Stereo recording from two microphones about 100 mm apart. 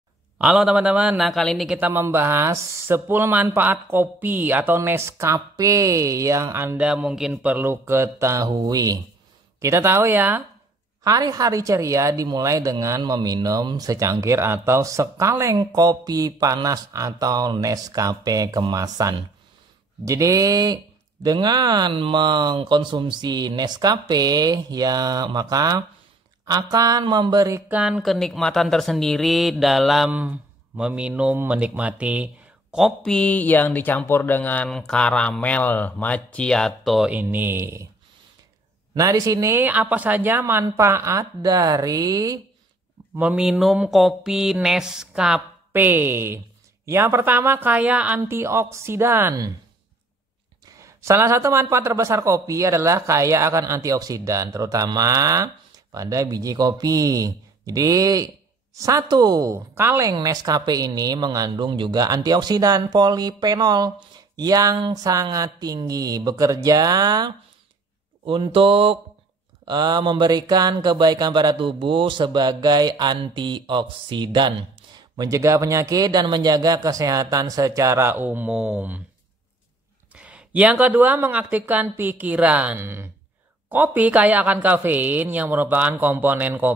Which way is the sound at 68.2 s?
60° right (ahead or behind).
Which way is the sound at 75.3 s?
35° right (ahead or behind).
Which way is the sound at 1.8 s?
20° right (ahead or behind).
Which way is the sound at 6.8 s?
10° right (ahead or behind).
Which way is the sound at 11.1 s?
40° right (ahead or behind).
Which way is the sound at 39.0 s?
35° right (ahead or behind).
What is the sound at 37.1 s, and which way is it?
Speech, 20° right (ahead or behind).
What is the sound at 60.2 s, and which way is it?
Speech, 40° right (ahead or behind).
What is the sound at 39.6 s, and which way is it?
A woman's voice, 15° right (ahead or behind).